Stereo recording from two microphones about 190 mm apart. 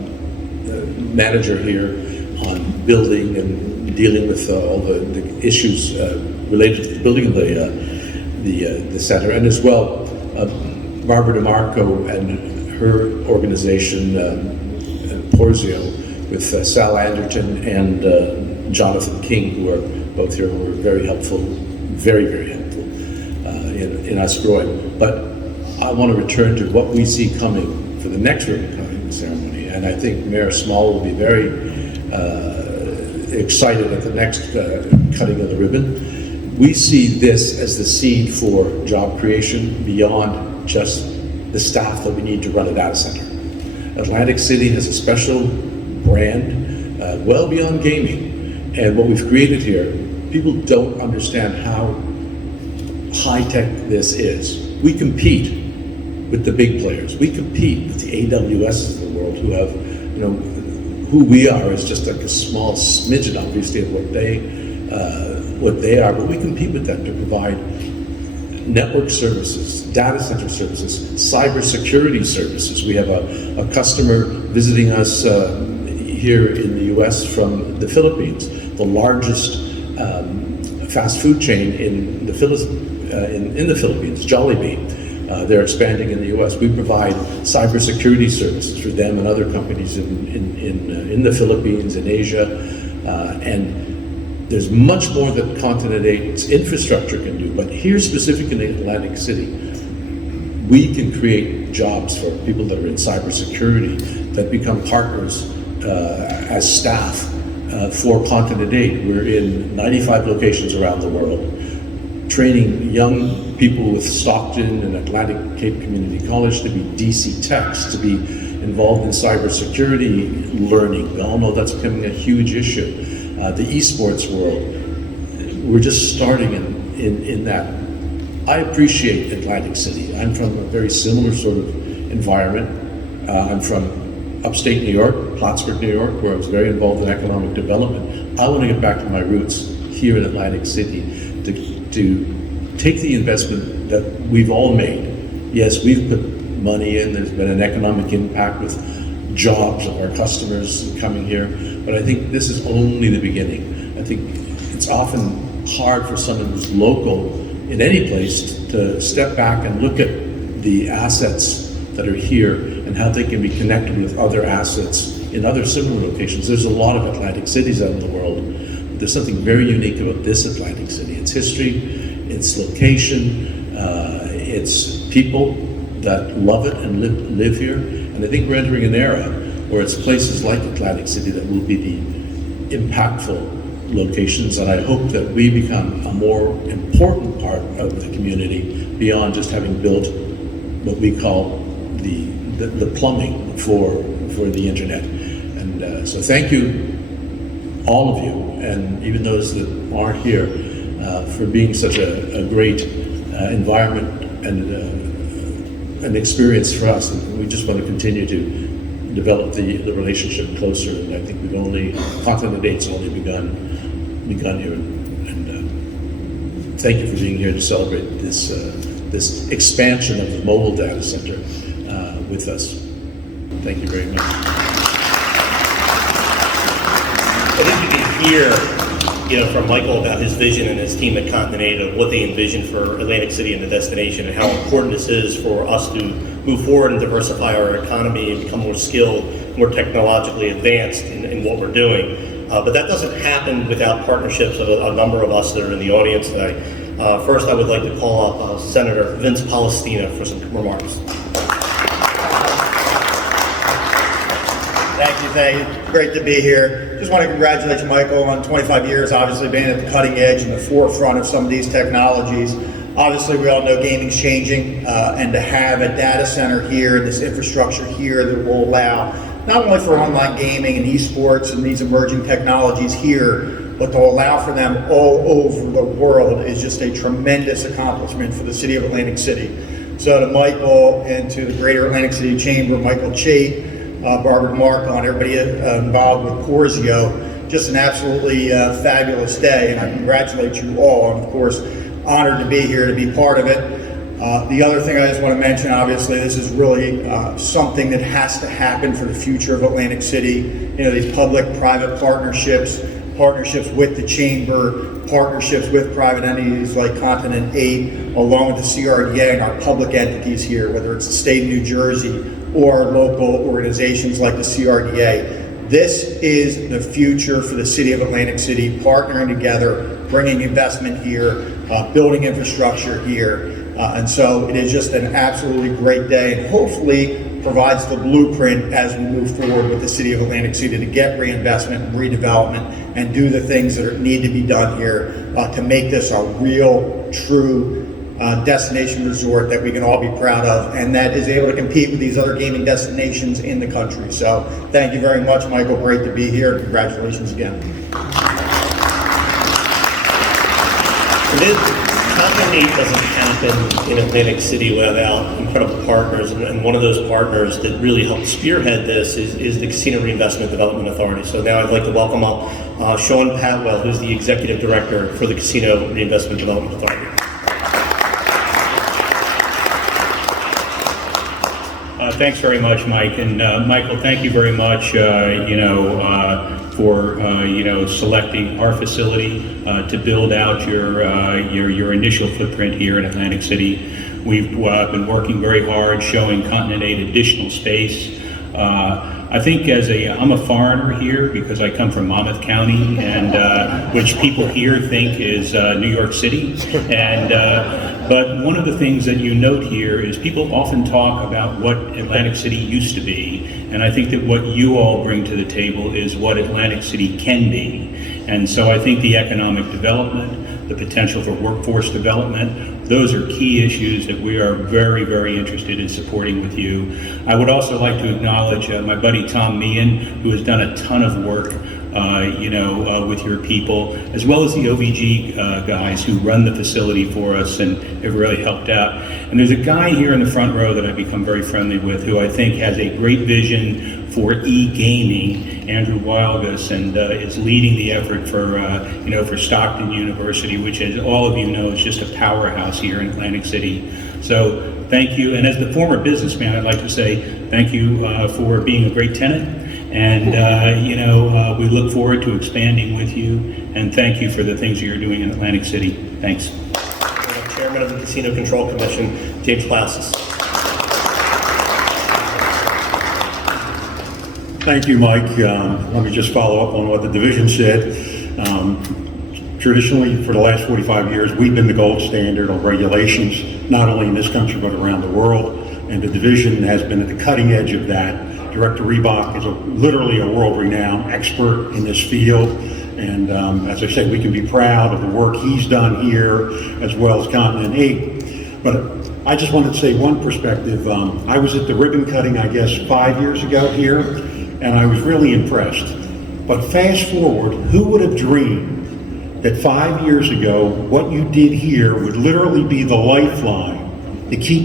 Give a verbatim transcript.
the manager here on building and dealing with uh, all the, the issues uh, related to the building of the uh, the uh, the center, and as well uh, Barbara DeMarco and her organization um, Porzio with uh, Sal Anderton and uh, Jonathan King, who are both here, who were very helpful, very very helpful uh, in, in us growing. But I want to return to what we see coming for the next ribbon-cutting ceremony, and I think Mayor Small will be very uh, excited at the next uh, cutting of the ribbon. We see this as the seed for job creation beyond just the staff that we need to run a data center. Atlantic City has a special brand, uh, well beyond gaming, and what we've created here, people don't understand how high-tech this is. We compete with the big players. We compete with the A W S's of the world, who have, you know, who we are is just like a small smidgen, obviously, of what they, uh, what they are, but we compete with them to provide network services, data center services, cybersecurity services. We have a, a customer visiting us uh, here in the U S from the Philippines, the largest um, fast food chain in the, Phil uh, in, in the Philippines, Jollibee. Uh, they're expanding in the U S. We provide cybersecurity services for them and other companies in, in, in, uh, in the Philippines, in Asia, uh, and there's much more that Continent eight's infrastructure can do, but here specifically in Atlantic City, we can create jobs for people that are in cybersecurity that become partners uh, as staff uh, for Continent eight. We're in ninety-five locations around the world, training young people with Stockton and Atlantic Cape Community College to be D C techs, to be involved in cybersecurity learning. We all know that's becoming a huge issue. Uh, the esports world, we're just starting in, in, in that. I appreciate Atlantic City. I'm from a very similar sort of environment. Uh, I'm from upstate New York, Plattsburgh, New York, where I was very involved in economic development. I want to get back to my roots here in Atlantic City to, to take the investment that we've all made. Yes, we've put money in, there's been an economic impact with jobs of our customers coming here, but I think this is only the beginning. I think it's often hard for someone who's local in any place to step back and look at the assets that are here and how they can be connected with other assets in other similar locations. There's a lot of Atlantic cities out in the world, but there's something very unique about this Atlantic City. Its history, its location, uh, its people that love it and live, live here. And I think we're entering an era where it's places like Atlantic City that will be the impactful locations, and I hope that we become a more important part of the community beyond just having built what we call the the, the plumbing for for the internet. And uh, so thank you, all of you, and even those that aren't here, uh, for being such a, a great uh, environment and uh, an experience for us. And we just want to continue to develop the, the relationship closer, and I think we've only, Continent eight's only begun begun here, and uh, thank you for being here to celebrate this uh, this expansion of the mobile data center uh, with us. Thank you very much. I think you can hear, you know, from Michael about his vision and his team at Continent eight of what they envision for Atlantic City and the destination, and how important this is for us to move forward and diversify our economy and become more skilled, more technologically advanced in, in what we're doing. Uh, but that doesn't happen without partnerships of a, a number of us that are in the audience today. Uh, first, I would like to call up uh, Senator Vince Palestina for some remarks. Thank you, thank you. Great to be here. Just want to congratulate you, Michael, on twenty-five years, obviously being at the cutting edge and the forefront of some of these technologies. Obviously, we all know gaming's changing, uh, and to have a data center here, this infrastructure here that will allow not only for online gaming and esports and these emerging technologies here, but to allow for them all over the world is just a tremendous accomplishment for the city of Atlantic City. So to Michael and to the Greater Atlantic City Chamber, Michael Chait, uh, Barbara DeMarco, and everybody uh, involved with Porzio, just an absolutely uh, fabulous day, and I congratulate you all, and of course, honored to be here to be part of it. Uh, the other thing I just want to mention, obviously, this is really uh, something that has to happen for the future of Atlantic City. You know, these public-private partnerships, partnerships with the Chamber, partnerships with private entities like Continent eight, along with the C R D A and our public entities here, whether it's the state of New Jersey or local organizations like the C R D A. This is the future for the city of Atlantic City, partnering together, bringing investment here, uh, building infrastructure here. Uh, and so it is just an absolutely great day, and hopefully provides the blueprint as we move forward with the city of Atlantic City to get reinvestment and redevelopment and do the things that are, need to be done here uh, to make this a real, true uh, destination resort that we can all be proud of, and that is able to compete with these other gaming destinations in the country. So thank you very much, Michael. Great to be here. Congratulations again. Continent eight doesn't happen in Atlantic City without incredible partners, and one of those partners that really helped spearhead this is, is the Casino Reinvestment Development Authority. So now I'd like to welcome up uh, Sean Patwell, who's the Executive Director for the Casino Reinvestment Development Authority. Uh, thanks very much, Mike, and uh, Michael, thank you very much. Uh, you know. Uh, for uh, you know selecting our facility uh, to build out your, uh, your your initial footprint here in Atlantic City. We've uh, been working very hard showing Continent eight additional space. Uh, I think as a, I'm a foreigner here because I come from Monmouth County, and uh, which people here think is uh, New York City. And uh, but one of the things that you note here is people often talk about what Atlantic City used to be, and I think that what you all bring to the table is what Atlantic City can be. And so I think the economic development, the potential for workforce development, those are key issues that we are very, very interested in supporting with you. I would also like to acknowledge uh, my buddy Tom Meehan, who has done a ton of work uh, you know, uh, with your people, as well as the O V G uh, guys who run the facility for us and have really helped out. And there's a guy here in the front row that I've become very friendly with who I think has a great vision for e-gaming, Andrew Wildgus, and uh, is leading the effort for, uh, you know, for Stockton University, which, as all of you know, is just a powerhouse here in Atlantic City. So thank you, and as the former businessman, I'd like to say thank you uh, for being a great tenant, and uh, you know, uh, we look forward to expanding with you, and thank you for the things that you're doing in Atlantic City. Thanks. Chairman of the Casino Control Commission, James Classes. Thank you, Mike. Um, let me just follow up on what the division said. Um, traditionally, for the last forty-five years, we've been the gold standard on regulations, not only in this country, but around the world. And the division has been at the cutting edge of that. Director Reebok is a, literally a world-renowned expert in this field. And um, as I said, we can be proud of the work he's done here, as well as Continent eight. But I just wanted to say one perspective. Um, I was at the ribbon cutting, I guess, five years ago here, and I was really impressed. But fast forward, who would have dreamed that five years ago, what you did here would literally be the lifeline to keep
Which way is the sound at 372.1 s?
45° right (ahead or behind).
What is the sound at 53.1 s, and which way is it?
A man's voice, 45° right (ahead or behind).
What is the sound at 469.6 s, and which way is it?
A man's voice, 45° right (ahead or behind).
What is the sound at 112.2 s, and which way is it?
A man's voice, 45° right (ahead or behind).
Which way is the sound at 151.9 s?
45° right (ahead or behind).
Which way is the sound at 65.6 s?
45° right (ahead or behind).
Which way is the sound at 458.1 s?
45° right (ahead or behind).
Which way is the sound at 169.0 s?
45° right (ahead or behind).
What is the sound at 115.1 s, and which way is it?
Speech, 45° right (ahead or behind).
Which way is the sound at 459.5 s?
45° right (ahead or behind).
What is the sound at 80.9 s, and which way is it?
A man's voice, 45° right (ahead or behind).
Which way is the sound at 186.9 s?
45° right (ahead or behind).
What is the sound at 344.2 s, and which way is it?
A man's voice, 45° right (ahead or behind).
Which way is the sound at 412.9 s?
45° right (ahead or behind).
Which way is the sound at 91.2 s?
45° right (ahead or behind).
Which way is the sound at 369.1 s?
40° left (ahead or behind).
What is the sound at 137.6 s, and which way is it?
A man's voice, 45° right (ahead or behind).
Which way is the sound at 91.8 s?
45° right (ahead or behind).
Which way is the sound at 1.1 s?
45° right (ahead or behind).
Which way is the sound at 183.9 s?
45° right (ahead or behind).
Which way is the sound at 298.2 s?
45° right (ahead or behind).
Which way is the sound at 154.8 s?
45° right (ahead or behind).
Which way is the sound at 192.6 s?
45° right (ahead or behind).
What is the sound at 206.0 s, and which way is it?
A man's voice, 45° right (ahead or behind).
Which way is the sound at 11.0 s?
45° right (ahead or behind).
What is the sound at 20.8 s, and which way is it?
A man's voice, 45° right (ahead or behind).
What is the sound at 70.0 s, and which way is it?
A man's voice, 45° right (ahead or behind).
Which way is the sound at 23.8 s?
45° right (ahead or behind).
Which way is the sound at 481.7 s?
45° right (ahead or behind).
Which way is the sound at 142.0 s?
50° right (ahead or behind).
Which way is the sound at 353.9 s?
45° right (ahead or behind).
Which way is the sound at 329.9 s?
45° right (ahead or behind).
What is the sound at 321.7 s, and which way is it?
A man's voice, 45° right (ahead or behind).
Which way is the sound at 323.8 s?
45° right (ahead or behind).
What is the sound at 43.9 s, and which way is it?
A man's voice, 45° right (ahead or behind).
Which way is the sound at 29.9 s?
45° right (ahead or behind).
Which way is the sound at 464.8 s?
45° right (ahead or behind).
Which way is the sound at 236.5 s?
45° right (ahead or behind).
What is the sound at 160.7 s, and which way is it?
A man's voice, 45° right (ahead or behind).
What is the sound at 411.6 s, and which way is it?
Speech, 45° right (ahead or behind).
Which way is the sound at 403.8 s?
45° right (ahead or behind).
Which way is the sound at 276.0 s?
45° right (ahead or behind).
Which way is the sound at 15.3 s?
45° right (ahead or behind).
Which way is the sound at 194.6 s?
45° right (ahead or behind).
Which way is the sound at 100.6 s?
45° right (ahead or behind).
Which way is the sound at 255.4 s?
45° right (ahead or behind).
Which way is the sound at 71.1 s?
45° right (ahead or behind).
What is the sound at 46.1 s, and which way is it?
A man's voice, 45° right (ahead or behind).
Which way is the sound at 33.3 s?
45° right (ahead or behind).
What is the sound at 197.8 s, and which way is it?
A man's voice, 45° right (ahead or behind).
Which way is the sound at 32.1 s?
45° right (ahead or behind).